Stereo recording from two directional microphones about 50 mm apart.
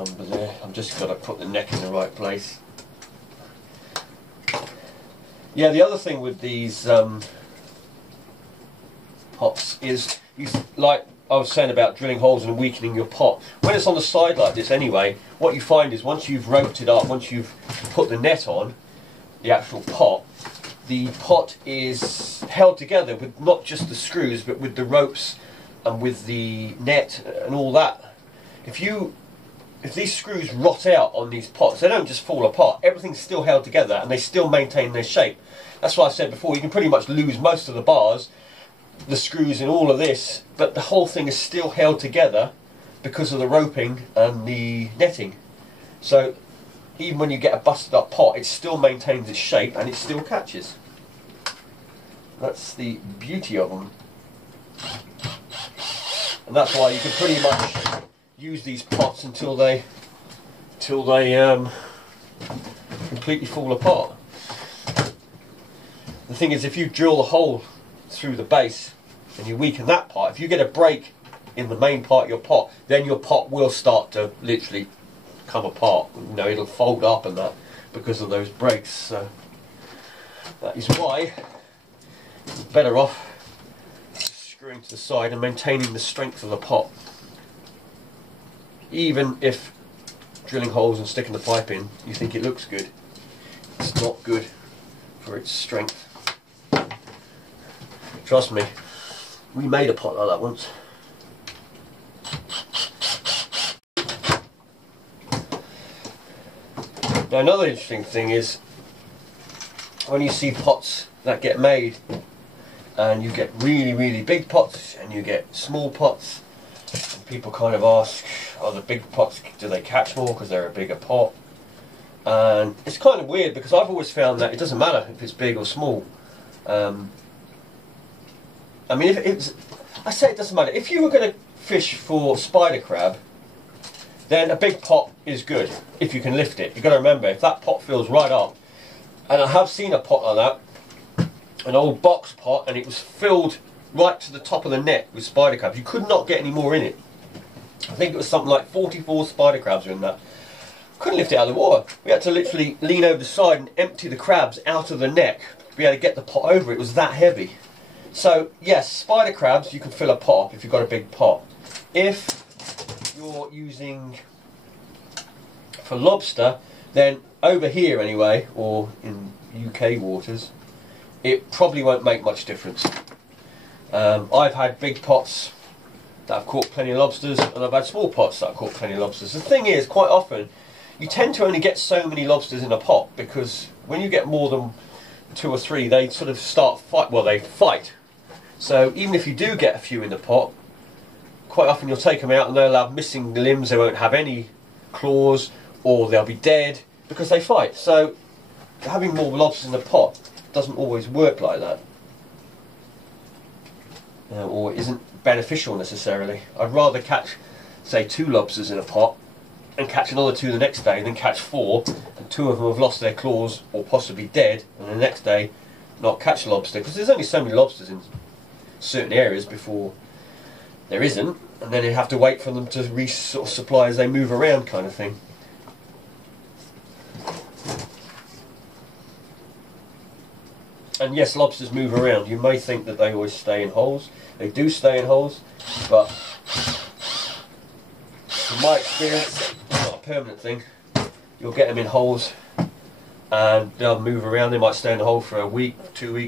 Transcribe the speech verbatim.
Number there. I'm just got to put the neck in the right place. Yeah, the other thing with these um, pots is, you, like I was saying about drilling holes and weakening your pot. When it's on the side like this anyway, what you find is once you've roped it up, once you've put the net on, the actual pot, the pot is held together with not just the screws, but with the ropes and with the net and all that. If you, if these screws rot out on these pots, they don't just fall apart. Everything's still held together and they still maintain their shape. That's why I said before, you can pretty much lose most of the bars, the screws and all of this, but the whole thing is still held together because of the roping and the netting. So even when you get a busted up pot, it still maintains its shape and it still catches. That's the beauty of them. And that's why you can pretty much use these pots until they till they um, completely fall apart. The thing is, if you drill the hole through the base and you weaken that part, if you get a break in the main part of your pot, then your pot will start to literally come apart. You know, it'll fold up and that because of those breaks. So that is why you're better off screwing to the side and maintaining the strength of the pot. Even if drilling holes and sticking the pipe in, you think it looks good, it's not good for its strength. Trust me, we made a pot like that once. Now another interesting thing is when you see pots that get made, and you get really really big pots and you get small pots, and people kind of ask, oh, the big pots, do they catch more because they're a bigger pot? And it's kind of weird because I've always found that it doesn't matter if it's big or small. Um, I mean, if it's, I say it doesn't matter. If you were going to fish for spider crab, then a big pot is good if you can lift it. You've got to remember, if that pot fills right up, and I have seen a pot like that, an old box pot, and it was filled right to the top of the net with spider crabs. You could not get any more in it. I think it was something like forty-four spider crabs were in that. Couldn't lift it out of the water. We had to literally lean over the side and empty the crabs out of the net to be able to get the pot over. It was that heavy. So yes, spider crabs you can fill a pot up if you've got a big pot. If you're using for lobster, then over here anyway, or in U K waters, it probably won't make much difference. Um, I've had big pots that have caught plenty of lobsters, and I've had small pots that have caught plenty of lobsters. The thing is, quite often you tend to only get so many lobsters in a pot, because when you get more than two or three, they sort of start fight. Well, they fight. So even if you do get a few in the pot, quite often you'll take them out and they'll have missing limbs. They won't have any claws, or they'll be dead because they fight. So having more lobsters in the pot doesn't always work like that, uh, or isn't beneficial necessarily. I'd rather catch, say, two lobsters in a pot and catch another two the next day than catch four and two of them have lost their claws or possibly dead, and the next day not catch a lobster, because there's only so many lobsters in certain areas before there isn't, and then you have to wait for them to re sort of supply as they move around, kind of thing. And yes, lobsters move around. You may think that they always stay in holes. They do stay in holes, but from my experience, it's not a permanent thing. You'll get them in holes and they'll move around. They might stay in the hole for a week, two weeks.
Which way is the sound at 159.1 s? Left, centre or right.
Right.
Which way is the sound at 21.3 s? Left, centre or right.
Centre.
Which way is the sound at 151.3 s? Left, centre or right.
Centre.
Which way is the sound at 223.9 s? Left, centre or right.
Centre.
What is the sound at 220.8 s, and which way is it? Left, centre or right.
Speech, centre.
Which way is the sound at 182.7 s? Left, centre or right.
Centre.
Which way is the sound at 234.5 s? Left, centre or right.
Centre.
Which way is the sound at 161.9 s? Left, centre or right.
Centre.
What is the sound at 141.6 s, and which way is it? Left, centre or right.
Speech, centre.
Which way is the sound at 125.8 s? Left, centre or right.
Right.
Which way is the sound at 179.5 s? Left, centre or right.
Centre.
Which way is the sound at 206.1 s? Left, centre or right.
Right.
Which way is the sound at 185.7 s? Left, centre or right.
Centre.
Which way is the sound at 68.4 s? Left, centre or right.
Centre.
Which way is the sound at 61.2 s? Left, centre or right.
Centre.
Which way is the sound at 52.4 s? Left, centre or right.
Centre.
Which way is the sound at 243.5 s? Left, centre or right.
Centre.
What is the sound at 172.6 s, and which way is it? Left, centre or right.
Speech, right.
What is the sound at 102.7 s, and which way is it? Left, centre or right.
Mechanisms, centre.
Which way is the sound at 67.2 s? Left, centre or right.
Right.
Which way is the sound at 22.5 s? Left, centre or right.
Centre.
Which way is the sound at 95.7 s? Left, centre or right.
Centre.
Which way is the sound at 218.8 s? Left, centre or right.
Centre.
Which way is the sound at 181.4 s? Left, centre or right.
Centre.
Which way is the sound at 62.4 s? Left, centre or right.
Centre.